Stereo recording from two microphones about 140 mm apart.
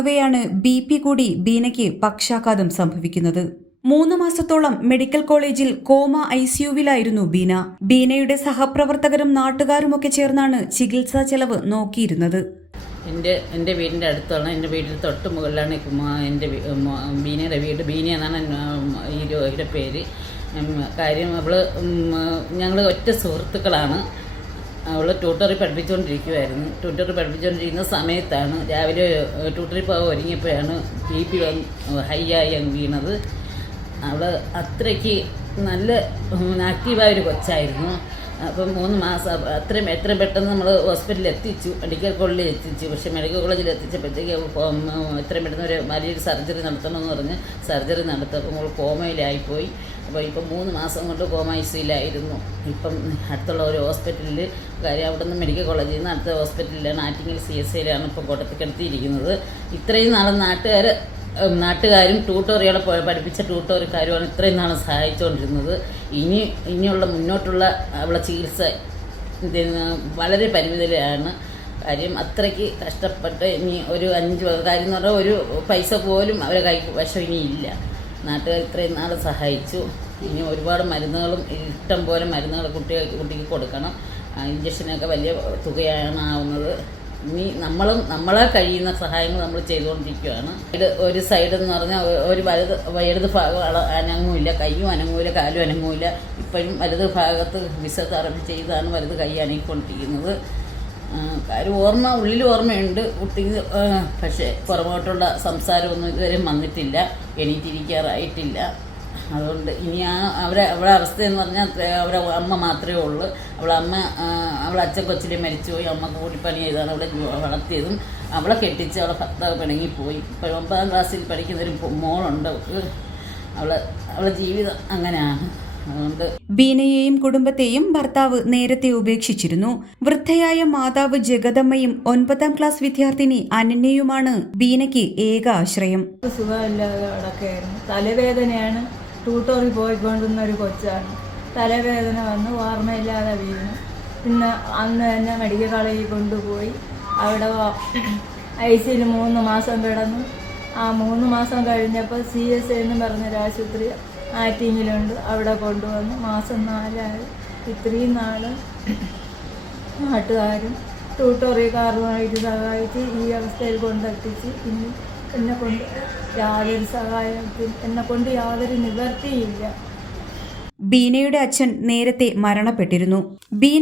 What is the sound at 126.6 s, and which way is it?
A woman's voice, centre (ahead or behind).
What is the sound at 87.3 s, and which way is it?
A woman's voice, 15° left (ahead or behind).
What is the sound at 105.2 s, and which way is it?
A woman's voice, 15° left (ahead or behind).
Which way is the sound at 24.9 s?
10° left (ahead or behind).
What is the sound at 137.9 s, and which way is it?
A woman's voice, 10° left (ahead or behind).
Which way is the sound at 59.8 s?
15° left (ahead or behind).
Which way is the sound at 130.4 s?
Centre (ahead or behind).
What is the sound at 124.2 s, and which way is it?
Speech, 15° left (ahead or behind).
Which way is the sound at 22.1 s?
10° left (ahead or behind).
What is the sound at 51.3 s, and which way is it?
Speech, 15° left (ahead or behind).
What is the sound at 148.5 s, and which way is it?
A woman's voice, 10° left (ahead or behind).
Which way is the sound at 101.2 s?
15° left (ahead or behind).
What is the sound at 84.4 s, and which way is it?
A woman's voice, 15° left (ahead or behind).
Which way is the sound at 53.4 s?
15° left (ahead or behind).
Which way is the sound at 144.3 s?
10° left (ahead or behind).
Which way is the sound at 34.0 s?
10° left (ahead or behind).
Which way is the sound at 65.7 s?
15° left (ahead or behind).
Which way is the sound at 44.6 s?
10° left (ahead or behind).